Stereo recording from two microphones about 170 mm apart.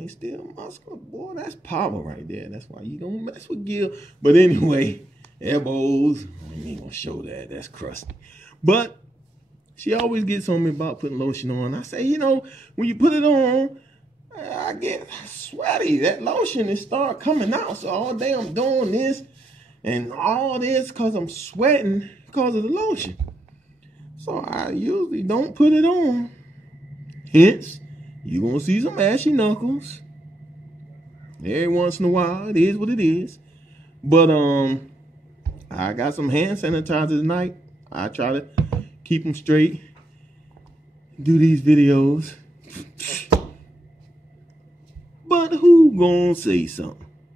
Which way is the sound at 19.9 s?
10° left (ahead or behind).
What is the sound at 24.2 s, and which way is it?
Speech, 10° left (ahead or behind).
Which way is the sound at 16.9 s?
40° right (ahead or behind).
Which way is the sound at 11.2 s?
15° left (ahead or behind).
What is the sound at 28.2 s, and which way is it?
Speech, 10° left (ahead or behind).